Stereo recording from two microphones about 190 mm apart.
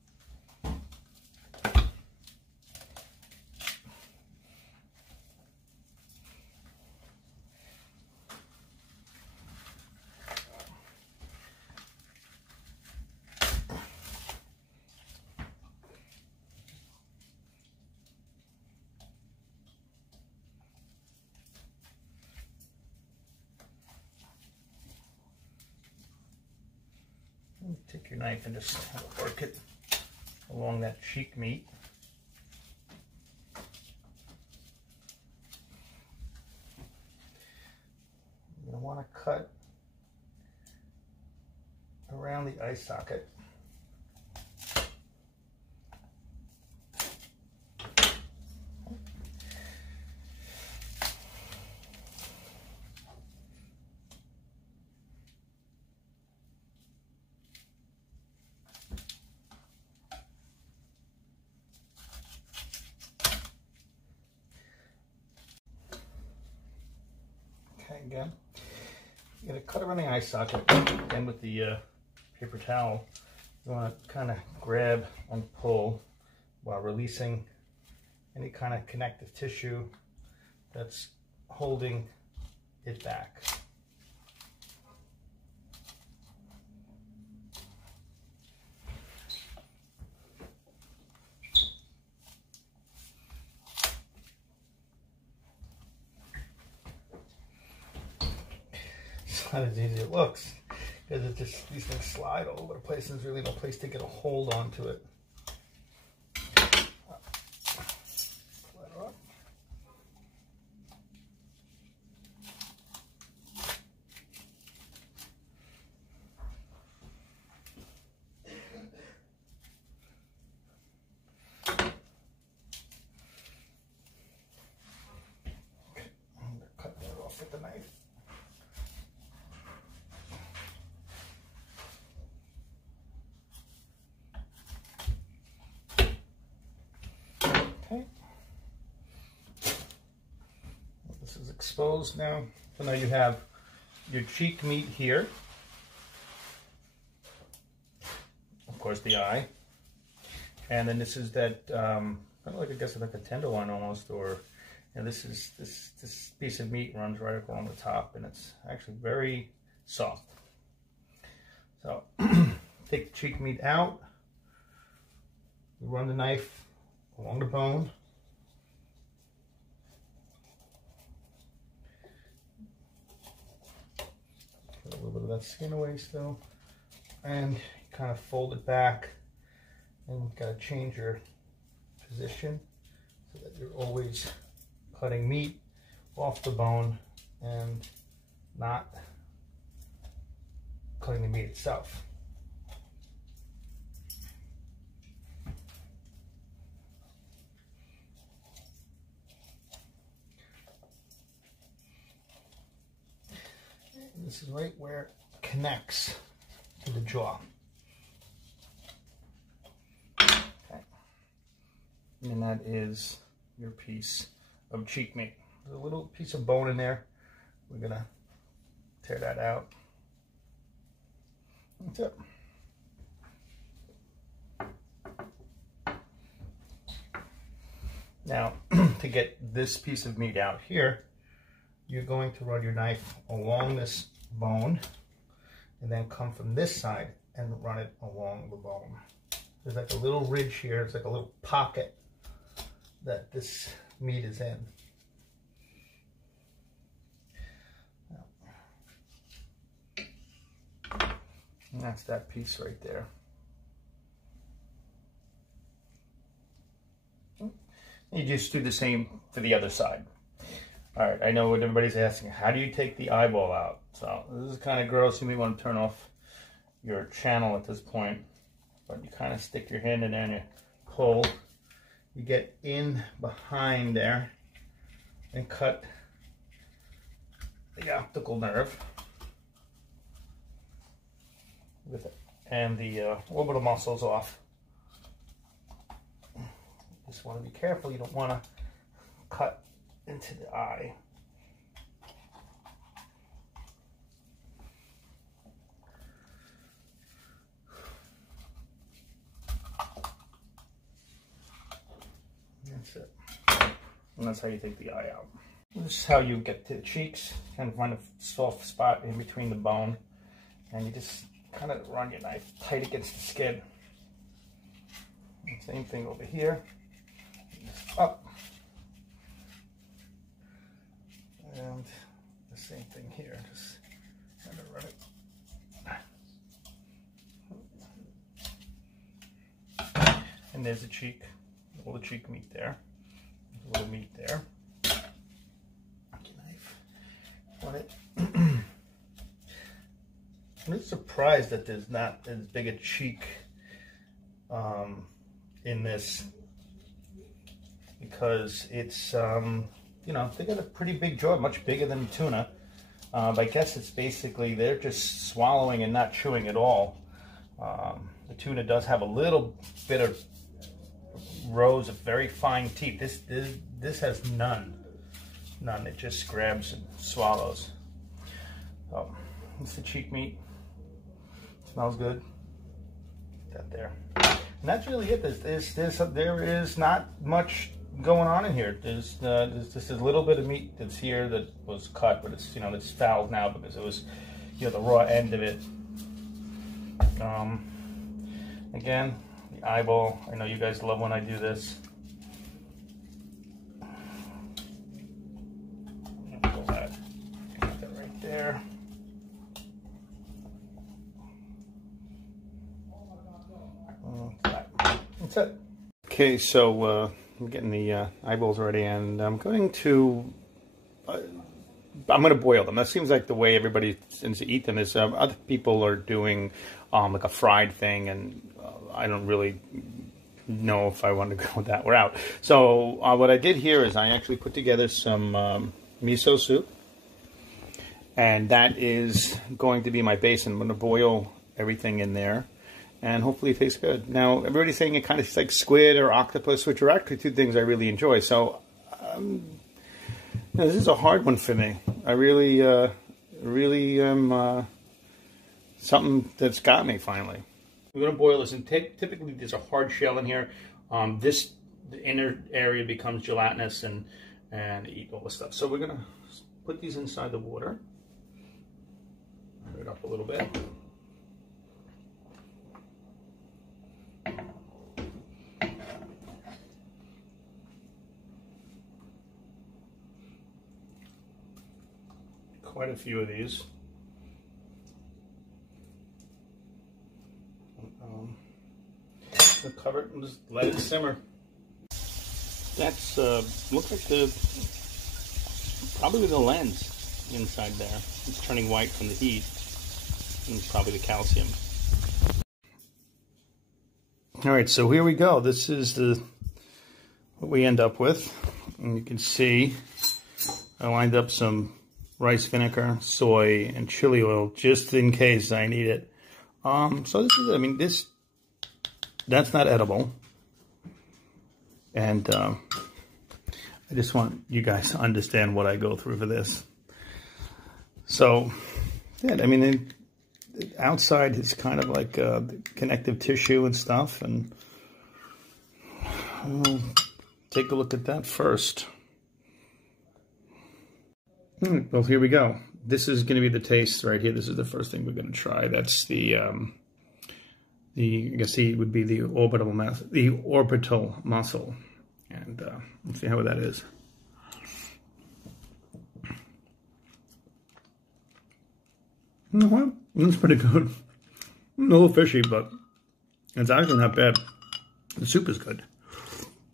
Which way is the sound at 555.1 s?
10° right (ahead or behind).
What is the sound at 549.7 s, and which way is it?
Speech, 15° right (ahead or behind).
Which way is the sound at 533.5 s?
20° right (ahead or behind).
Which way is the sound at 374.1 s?
Centre (ahead or behind).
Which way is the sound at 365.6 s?
5° right (ahead or behind).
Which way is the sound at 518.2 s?
Centre (ahead or behind).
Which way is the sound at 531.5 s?
15° right (ahead or behind).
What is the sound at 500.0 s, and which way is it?
Cutlery, 15° right (ahead or behind).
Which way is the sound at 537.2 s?
35° right (ahead or behind).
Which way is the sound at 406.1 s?
10° right (ahead or behind).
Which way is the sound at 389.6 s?
Centre (ahead or behind).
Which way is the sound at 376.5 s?
Centre (ahead or behind).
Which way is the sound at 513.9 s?
20° right (ahead or behind).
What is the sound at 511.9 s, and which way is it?
Speech, 5° right (ahead or behind).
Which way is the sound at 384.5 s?
5° right (ahead or behind).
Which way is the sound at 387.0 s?
5° right (ahead or behind).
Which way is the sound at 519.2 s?
15° right (ahead or behind).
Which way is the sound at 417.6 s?
10° right (ahead or behind).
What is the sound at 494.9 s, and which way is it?
Speech, 20° right (ahead or behind).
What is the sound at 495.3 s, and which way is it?
Speech, 5° right (ahead or behind).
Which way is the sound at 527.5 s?
Centre (ahead or behind).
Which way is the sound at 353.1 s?
25° left (ahead or behind).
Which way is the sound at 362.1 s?
Centre (ahead or behind).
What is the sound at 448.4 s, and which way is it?
Speech, 25° right (ahead or behind).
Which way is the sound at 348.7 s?
5° right (ahead or behind).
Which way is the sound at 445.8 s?
15° right (ahead or behind).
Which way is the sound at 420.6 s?
10° right (ahead or behind).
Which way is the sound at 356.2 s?
5° right (ahead or behind).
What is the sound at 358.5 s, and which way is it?
Speech, 5° right (ahead or behind).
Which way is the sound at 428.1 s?
15° right (ahead or behind).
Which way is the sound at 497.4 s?
Centre (ahead or behind).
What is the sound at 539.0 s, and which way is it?
Speech, 10° right (ahead or behind).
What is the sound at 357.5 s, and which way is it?
Livestock, 5° right (ahead or behind).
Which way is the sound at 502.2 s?
10° right (ahead or behind).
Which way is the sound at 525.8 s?
10° right (ahead or behind).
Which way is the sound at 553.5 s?
10° right (ahead or behind).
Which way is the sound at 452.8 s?
25° right (ahead or behind).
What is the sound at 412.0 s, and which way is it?
Speech, 10° right (ahead or behind).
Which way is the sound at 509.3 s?
10° right (ahead or behind).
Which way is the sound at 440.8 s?
15° right (ahead or behind).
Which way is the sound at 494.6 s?
5° right (ahead or behind).